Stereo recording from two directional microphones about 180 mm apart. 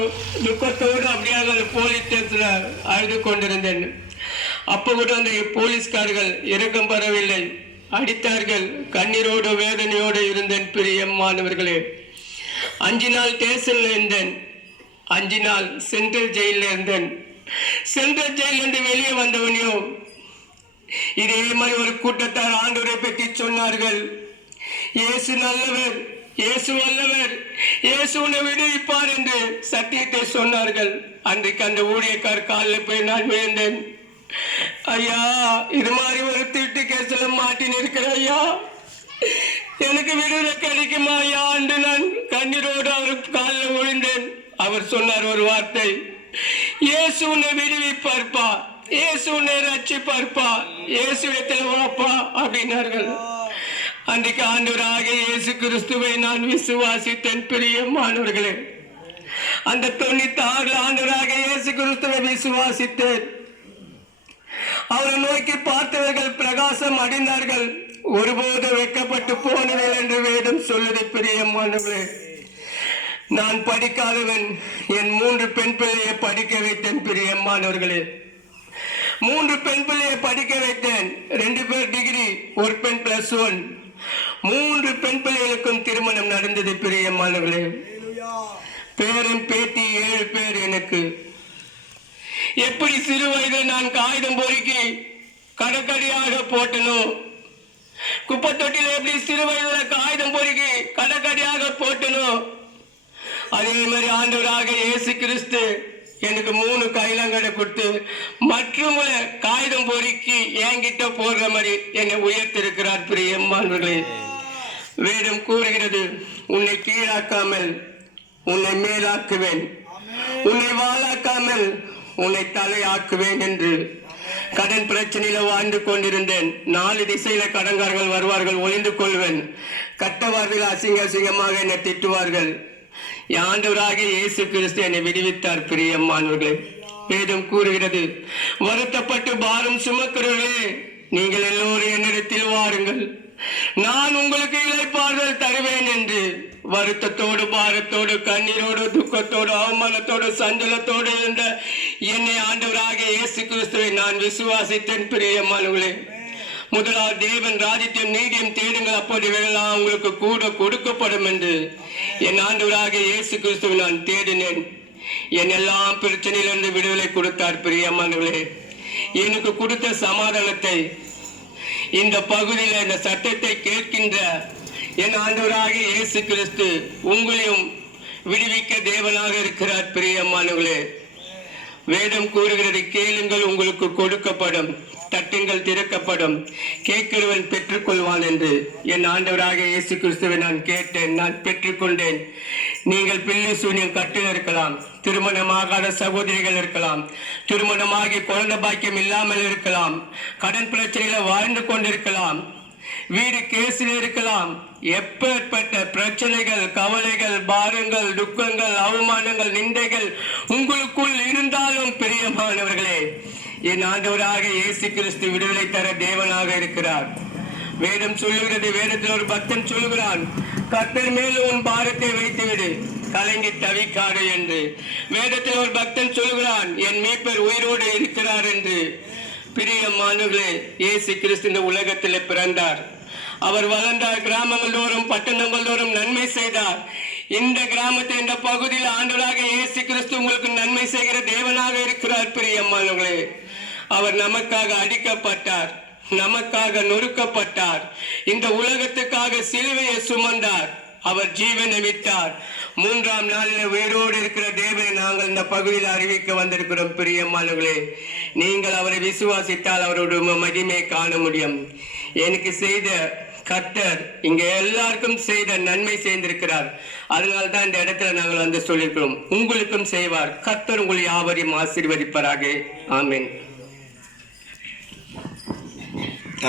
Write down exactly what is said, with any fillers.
துக்கத்தோடு அப்படியாக போலீஸ் ஸ்டேஷனில் அழுது கொண்டிருந்தேன். அப்போ கூட அந்த போலீஸ்காரர்கள் இரக்கம் பெறவில்லை, அடித்தார்கள். கண்ணீரோடு வேதனையோடு இருந்தேன். பிரியமானவர்களே, அஞ்சு நாள் ஸ்டேஷனில் இருந்தேன். அஞ்சு நாள் சென்ட்ரல் ஜெயிலில் இருந்தேன். சென்ட்ரல் ஜெயிலிருந்து வெளியே வந்தவனையோ இதே மாதிரி ஒரு கூட்டத்தார் ஆண்டவரை பற்றி சொன்னார்கள். இயேசு நல்லவர், இயேசு வல்லவர், இயேசு உன்னை விடுவிப்பார் என்று சத்தியத்தை சொன்னார்கள். அன்றைக்கு அந்த ஊழியக்கார் காலில் போய் நான் விழுந்தேன். ஐயா, இது மாதிரி ஒரு திருட்டு கேஸ்ல மாட்டின் இருக்கிற ஐயா, எனக்கு விடுதலை கிடைக்குமா ஐயா என்று நான் கண்ணீரோடு அவர் காலில் விழுந்தேன். அவர் சொன்னார் ஒரு வார்த்தை, இயேசு உன்னை விடுவிப்பார்ப்பா, இயேசு உன்னை ரட்சிப்பார்ப்பா, இயேசு இடத்துல வாப்பா அப்படின்னார்கள். அன்றைக்கு ஆண்டவராக இயேசு கிறிஸ்துவை நான் விசுவாசித்தேன். பிரியமானவர்களே, அந்த தொண்ணூத்தி ஆறுல ஆண்டவராக இயேசு கிறிஸ்துவை விசுவாசித்தேன். அவரை நோக்கி பார்த்தவர்கள் பிரகாசம் அடைந்தார்கள், ஒருபோது வெட்கப்பட்டு போனவர்கள் என்று வேதம் சொல்லுது. பிரியமானவர்களே, நான் படிக்காதவன், என் மூன்று பெண் பிள்ளையை படிக்க வைத்தேன். பிரியமானவர்களே, மூன்று பெண் பிள்ளையை படிக்க வைத்தேன். ரெண்டு பேர் டிகிரி, ஒரு பெண் பிளஸ் ஒன். மூன்று பெண் பிள்ளைகளுக்கும் திருமணம் நடந்தது. பிரியமானவர்களே, பேரன் பேத்தி ஏழு பேர் எனக்கு. எப்படி சிறு வயதில் நான் காகிதம் பொறுக்கி கடற்கடியாக போட்டனோ, குப்பை தொட்டில எப்படி சிறு வயதில் காகிதம் பொறுக்கி கடற்கடியாக போட்டனோ, அதே மாதிரி ஆண்டவராக இயேசு கிறிஸ்து எனக்கு மூணு கைலங்கடை கொடுத்து மற்றவங்களை காகிதம் பொறுக்கி என்கிட்ட போடுற மாதிரி என்னை உயர்த்திருக்கிறார். பிரியமானவர்களே, வேதம் கூறுகிறது, உன்னை கீழாக்காமல் உன்னை மேலாக்குவேன், உன்னை வாழாக்காமல் உன்னை தலையாக்குவேன் என்று. கடன் பிரச்சனையில வாழ்ந்து கொண்டிருந்தேன். நாலு திசையில கடன்காரர்கள் வருவார்கள், ஒளிந்து கொள்வேன். கட்டவார்கள் அசிங்க அசிங்கமாக என்னை திட்டுவார்கள். ஆண்டவராக இயேசு கிறிஸ்து என்னை விடுவித்தார். பிரியமானவர்களே, வேதம் கூறுகிறது, வருத்தப்பட்டு பாரம் சுமக்கிறவர்களே, நீங்கள் எல்லோரும் என்னிடத்தில் வாருங்கள், நான் உங்களுக்கு இளைப்பாறுதல் தருவேன் என்று. வருத்தத்தோடு பாரத்தோடு கண்ணீரோடு துக்கத்தோடு அவமானத்தோடு சஞ்சலத்தோடு இருந்த என்னை ஆண்டவராக இயேசு கிறிஸ்துவை நான் விசுவாசித்தேன். பிரியமானவர்களே, முதலாவது தேவன் ராஜ்யத்தையும் நீதியும் தேடுங்கள், அப்போது இவைகளெல்லாம் உங்களுக்கு கூட கொடுக்கப்படும் என்று என் ஆண்டவராக இயேசு கிறிஸ்துவை நான் தேடினேன். என் எல்லாம் பிரச்சனையிலிருந்து விடுதலை கொடுத்தார். பிரியமானவர்களே, எனக்கு கொடுத்த சமாதானத்தை இந்த பகுதியில் இந்த சட்டத்தை கேட்கின்ற என் ஆண்டவராக இயேசு கிறிஸ்து உங்களையும் விடுவிக்க தேவனாக இருக்கிறார். பிரியமானவர்களே, வேதம் கூறுகிறது, கேளுங்கள் உங்களுக்கு கொடுக்கப்படும், தட்டுங்கள் திறக்கப்படும், கேட்கிறவன் பெற்றுக்கொள்வான் என்று. என் ஆண்டவராக இயேசு கிறிஸ்துவை நான் கேட்டேன், நான் பெற்றுக்கொண்டேன். நீங்கள் பிள்ளை சூன்யம் கட்டு இருக்கலாம், திருமணமாகாத சகோதரிகள் இருக்கலாம், திருமணமாகி குழந்தை பாக்கியம் இல்லாமல் இருக்கலாம், கடன் பிரச்சனையில வாழ்ந்து கொண்டிருக்கலாம், வீடு கேஸில் இருக்கலாம். எப்பேற்பட்ட பிரச்சனைகள், கவலைகள், பாரங்கள், துக்கங்கள், அவமானங்கள், நிந்தைகள் உங்களுக்குள் இருந்தாலும் பிரியமானவர்களே, என் ஆண்டவராக இயேசு கிறிஸ்து விடுதலை தர தேவனாக இருக்கிறார். வேதம் சொல்லுகிறது, வேதத்தில் ஒரு பக்தன் சொல்லுகிறான், கர்த்தர் மேல் உன் பாரத்தை வைத்துவிடு, கலங்கி தவிக்காது என்று. வேதத்தில் ஒரு பக்தன் சொல்லுகிறான், என் மீட்பர் உயிரோடு இருக்கிறார் என்று. பிரியமானவர்களே, இயேசு கிறிஸ்து இந்த உலகத்தில் பிறந்தார், அவர் வளர்ந்தார், கிராமங்கள் தோறும் பட்டணங்கள் தோறும் நன்மை செய்தார். இந்த கிராமத்தில் இந்த பகுதியில் ஆண்டவராக இயேசு கிறிஸ்து உங்களுக்கு நன்மை செய்கிற தேவனாக இருக்கிறார். பிரியமானவர்களே, அவர் நமக்காக அடிக்கப்பட்டார், நமக்காக நொறுக்கப்பட்டார், இந்த உலகத்துக்காக சிலுவையை சுமந்தார், அவர் ஜீவனை விட்டார். மூன்றாம் நாளில் உயிரோடு இருக்கிற தேவனை நாங்கள் இந்த பகுதியில் அறிவிக்க வந்திருக்கிறோம். பிரியமானவர்களே, நீங்கள் அவரை விசுவாசித்தால் அவருடைய மகிமையை காண முடியும். எனக்கு செய்த கர்த்தர் இங்க எல்லாருக்கும் செய்த நன்மை செய்திருக்கிறார். அதனால தான் இந்த இடத்துல நாங்கள் வந்து சொல்லியிருக்கிறோம், உங்களுக்கும் செய்வார். கர்த்தர் உங்களை யாவரையும் ஆசீர்வதிப்பாராக. ஆமென்.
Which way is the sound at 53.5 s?
5° right (ahead or behind).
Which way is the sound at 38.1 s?
30° right (ahead or behind).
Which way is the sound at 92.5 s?
Centre (ahead or behind).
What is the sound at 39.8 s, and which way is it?
A man's voice, 15° right (ahead or behind).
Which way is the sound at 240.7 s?
Centre (ahead or behind).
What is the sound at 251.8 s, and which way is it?
A man's voice, 15° left (ahead or behind).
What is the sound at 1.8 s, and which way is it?
A man's voice, centre (ahead or behind).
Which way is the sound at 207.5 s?
10° left (ahead or behind).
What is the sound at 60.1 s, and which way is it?
A man's voice, 10° left (ahead or behind).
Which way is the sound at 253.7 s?
15° left (ahead or behind).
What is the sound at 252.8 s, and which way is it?
A man's voice, 5° left (ahead or behind).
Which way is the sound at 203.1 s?
10° left (ahead or behind).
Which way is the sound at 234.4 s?
5° right (ahead or behind).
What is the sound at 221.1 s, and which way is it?
A man's voice, 10° left (ahead or behind).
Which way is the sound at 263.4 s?
10° left (ahead or behind).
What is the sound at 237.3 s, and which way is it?
A man's voice, 10° right (ahead or behind).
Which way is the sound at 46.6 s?
5° right (ahead or behind).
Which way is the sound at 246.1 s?
5° left (ahead or behind).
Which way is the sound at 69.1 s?
20° left (ahead or behind).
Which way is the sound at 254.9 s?
20° left (ahead or behind).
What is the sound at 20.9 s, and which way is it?
A man's voice, 10° left (ahead or behind).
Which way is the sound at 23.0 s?
20° left (ahead or behind).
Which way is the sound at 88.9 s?
20° left (ahead or behind).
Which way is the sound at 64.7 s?
15° left (ahead or behind).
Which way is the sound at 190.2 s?
10° left (ahead or behind).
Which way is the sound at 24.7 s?
15° left (ahead or behind).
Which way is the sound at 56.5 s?
5° left (ahead or behind).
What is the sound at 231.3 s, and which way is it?
A man's voice, centre (ahead or behind).